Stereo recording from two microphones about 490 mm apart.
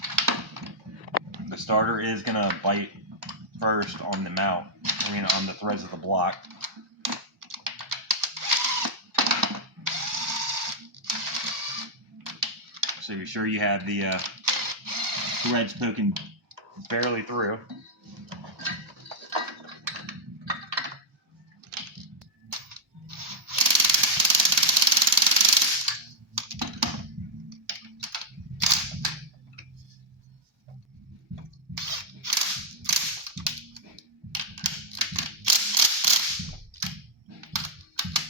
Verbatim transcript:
The starter is going to bite first on the mount, I mean on the threads of the block. So be sure you have the uh, threads poking barely through.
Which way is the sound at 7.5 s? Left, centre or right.
Right.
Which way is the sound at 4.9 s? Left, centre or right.
Right.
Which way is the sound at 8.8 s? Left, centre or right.
Right.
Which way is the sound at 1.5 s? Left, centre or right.
Right.